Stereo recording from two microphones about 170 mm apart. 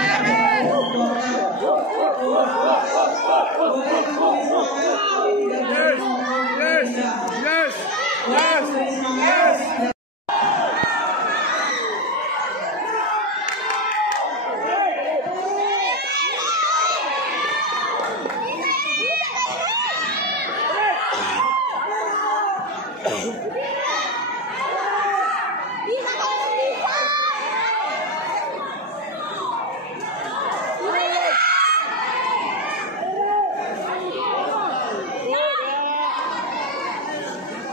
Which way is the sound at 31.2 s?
60° right (ahead or behind).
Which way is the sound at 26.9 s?
25° right (ahead or behind).